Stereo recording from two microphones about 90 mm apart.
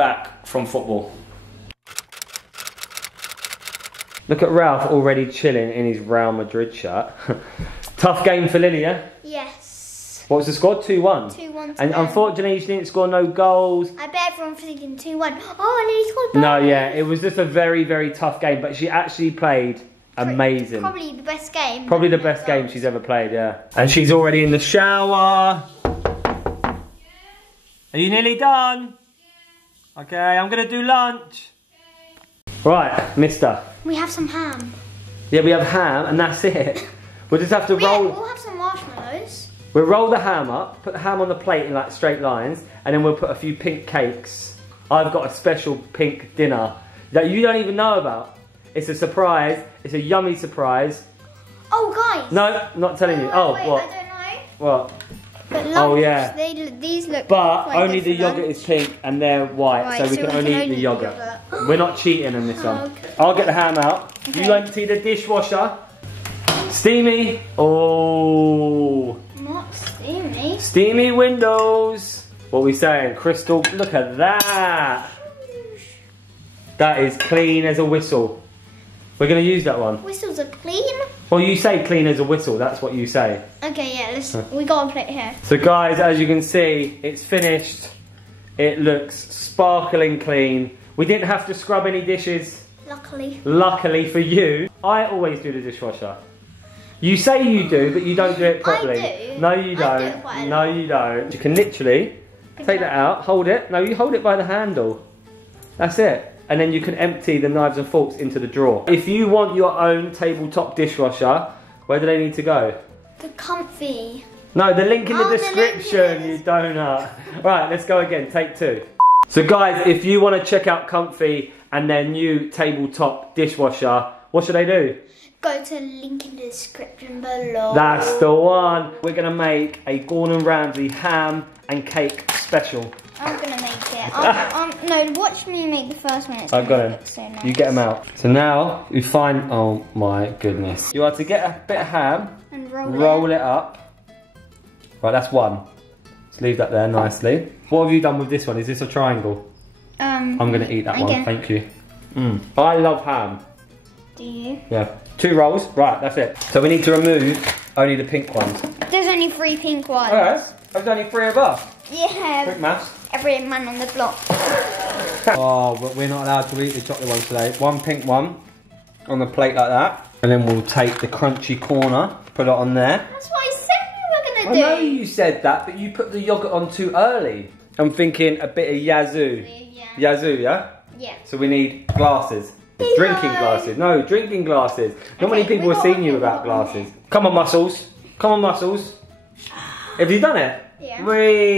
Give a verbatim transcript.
back from football. Look at Ralph already chilling in his Real Madrid shirt. Tough game for Lily, yeah? Yes. What was the score? two one? two one. And them. Unfortunately she didn't score no goals. I bet everyone was thinking two one. Oh, Lily scored goals. No, yeah, it was just a very, very tough game, but she actually played amazing. Probably the best game. Probably the best game she's ever played, yeah. And she's already in the shower. Are you nearly done? Yeah. Okay, I'm gonna do lunch. Okay. Right, mister. We have some ham. Yeah, we have ham and that's it. We'll just have to we roll. Have, we'll have some marshmallows. We'll roll the ham up, put the ham on the plate in like straight lines, and then we'll put a few pink cakes. I've got a special pink dinner that you don't even know about. It's a surprise. It's a yummy surprise. Oh, guys. No, not telling wait, you. Oh, wait, what? I don't know. What? But lunch, oh yeah, they, these look but quite only the yogurt lunch. Is pink and they're white, right, so we so can we only can eat only the yogurt. yogurt. We're not cheating on this one. Okay. I'll get the ham out. Okay. You empty the dishwasher. Steamy. Oh. Not steamy. Steamy windows. What are we saying? Crystal, look at that. That is clean as a whistle. We're going to use that one. Whistles are clean? Well, you say clean as a whistle, that's what you say. Okay, yeah, let's, we got a plate here. So guys, as you can see, it's finished. It looks sparkling clean. We didn't have to scrub any dishes. Luckily. Luckily for you. I always do the dishwasher. You say you do, but you don't do it properly. I do. No, you don't. I do it quite a lot. No, you don't. You can literally Pick take that out, hold it. No, you hold it by the handle. That's it. And then you can empty the knives and forks into the drawer. If you want your own tabletop dishwasher, where do they need to go? The comfy. No, the link in the oh, description, you donut. Right, let's go again, take two. So guys, if you want to check out Comfy and their new tabletop dishwasher, what should they do? Go to the link in the description below. That's the one. We're going to make a Gordon Ramsay ham and cake special. I'm going to make it. I'm, I'm, no, watch me make the first one. It's I've got him. So nice. You get them out. So now you find, oh my goodness. You are to get a bit of ham, and roll, roll it. it up. Right, that's one. Let's leave that there nicely. What have you done with this one? Is this a triangle? Um, I'm going to eat that one, thank you. Mm. I love ham. Do you? Yeah. Two rolls, right, that's it. So we need to remove only the pink ones. There's only three pink ones. Alright, there's only three of us. Yeah. Quick maths. Every man on the block. Oh, but we're not allowed to eat the chocolate ones today. One pink one on the plate like that. And then we'll take the crunchy corner, put it on there. That's what I said we were going to do. I know you said that, but you put the yogurt on too early. I'm thinking a bit of yazoo. Yeah. Yazoo, yeah? Yeah. So we need glasses. Hello. Drinking glasses. No, drinking glasses. Not okay, many people have seen you without glasses. Come on, Muscles. Come on, Muscles. Have you done it? Yeah. Whee!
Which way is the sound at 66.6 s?
20° left (ahead or behind).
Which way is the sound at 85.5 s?
15° left (ahead or behind).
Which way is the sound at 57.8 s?
30° left (ahead or behind).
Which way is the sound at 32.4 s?
20° left (ahead or behind).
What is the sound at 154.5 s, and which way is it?
Speech, 20° left (ahead or behind).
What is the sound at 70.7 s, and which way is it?
Speech, 20° left (ahead or behind).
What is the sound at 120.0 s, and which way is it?
Speech, 20° left (ahead or behind).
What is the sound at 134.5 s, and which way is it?
A woman's voice, 20° right (ahead or behind).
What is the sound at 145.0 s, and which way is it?
Speech, 20° left (ahead or behind).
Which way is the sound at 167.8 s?
20° left (ahead or behind).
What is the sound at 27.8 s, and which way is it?
Speech, 20° left (ahead or behind).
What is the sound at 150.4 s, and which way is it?
Speech, 20° left (ahead or behind).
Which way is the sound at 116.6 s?
15° left (ahead or behind).